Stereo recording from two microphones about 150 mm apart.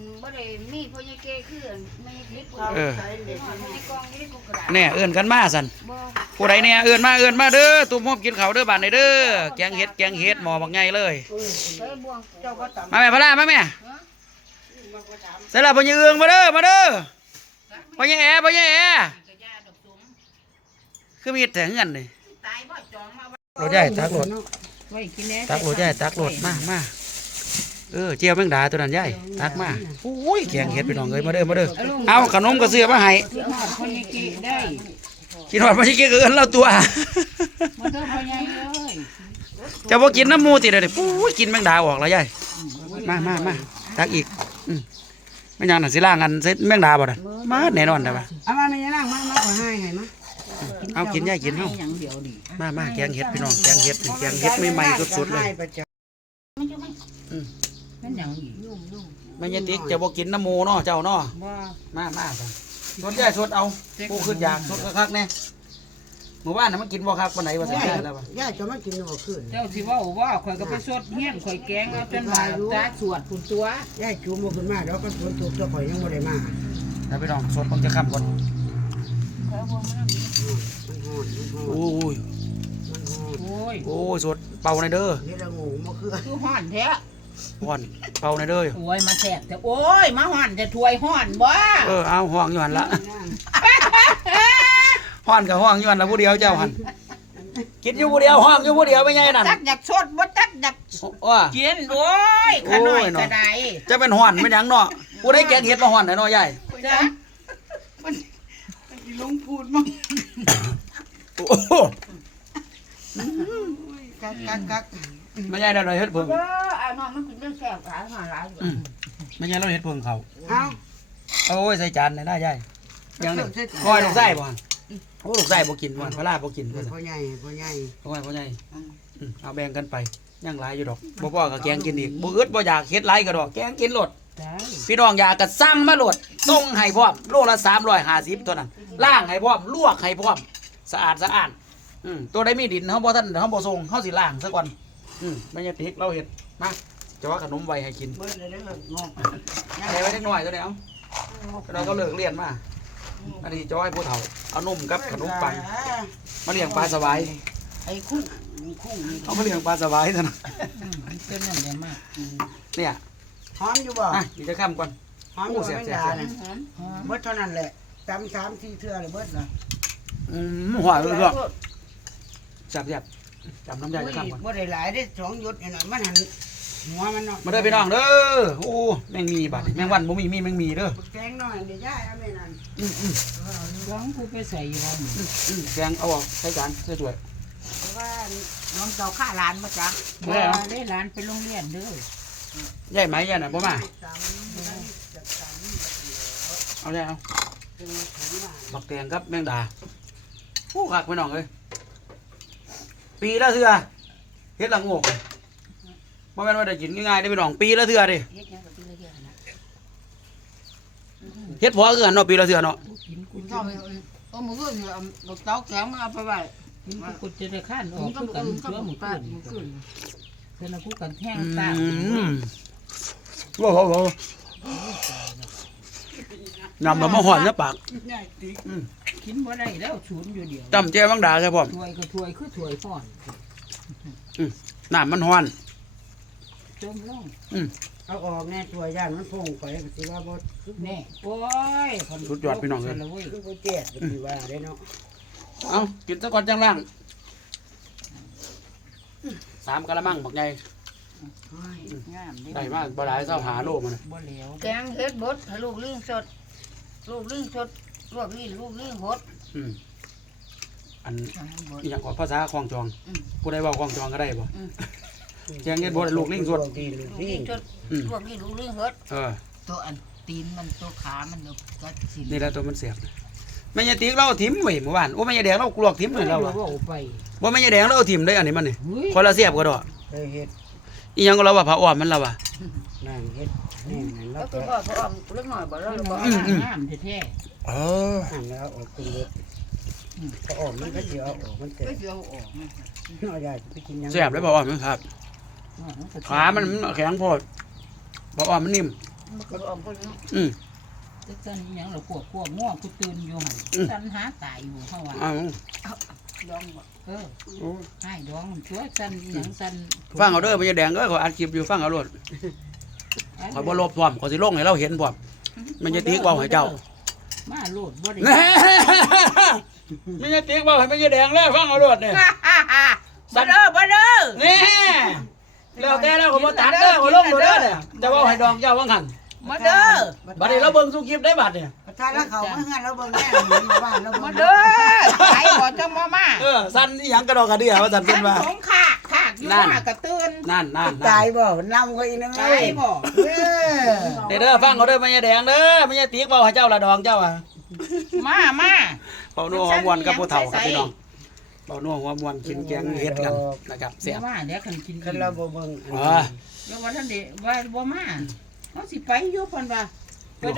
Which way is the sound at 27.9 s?
5° right (ahead or behind).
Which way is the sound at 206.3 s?
10° left (ahead or behind).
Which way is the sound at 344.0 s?
35° left (ahead or behind).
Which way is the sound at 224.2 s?
5° right (ahead or behind).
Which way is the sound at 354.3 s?
70° right (ahead or behind).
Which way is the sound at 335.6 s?
15° right (ahead or behind).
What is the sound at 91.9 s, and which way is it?
Speech, 10° left (ahead or behind).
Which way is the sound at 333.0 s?
40° left (ahead or behind).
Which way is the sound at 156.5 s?
15° left (ahead or behind).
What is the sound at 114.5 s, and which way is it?
Speech, 45° right (ahead or behind).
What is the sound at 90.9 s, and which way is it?
Speech, 80° right.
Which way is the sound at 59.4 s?
25° left (ahead or behind).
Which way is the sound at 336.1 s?
30° right (ahead or behind).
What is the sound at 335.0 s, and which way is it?
A man's voice, 45° left (ahead or behind).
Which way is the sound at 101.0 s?
30° left (ahead or behind).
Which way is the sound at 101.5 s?
50° right (ahead or behind).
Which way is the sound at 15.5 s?
10° left (ahead or behind).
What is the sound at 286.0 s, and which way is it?
Speech, 5° left (ahead or behind).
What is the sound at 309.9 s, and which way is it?
Speech, 15° left (ahead or behind).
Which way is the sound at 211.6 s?
30° left (ahead or behind).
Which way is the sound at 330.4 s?
45° left (ahead or behind).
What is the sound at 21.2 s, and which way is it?
A man's voice, centre (ahead or behind).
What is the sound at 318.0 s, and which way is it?
A man's voice, 20° left (ahead or behind).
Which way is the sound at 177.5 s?
15° left (ahead or behind).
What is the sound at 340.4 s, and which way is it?
Speech, 15° left (ahead or behind).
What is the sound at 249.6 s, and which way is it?
Speech, 30° left (ahead or behind).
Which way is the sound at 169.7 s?
10° left (ahead or behind).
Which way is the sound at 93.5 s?
25° right (ahead or behind).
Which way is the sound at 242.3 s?
15° left (ahead or behind).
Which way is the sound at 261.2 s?
65° right (ahead or behind).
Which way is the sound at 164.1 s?
20° left (ahead or behind).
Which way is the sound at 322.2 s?
15° right (ahead or behind).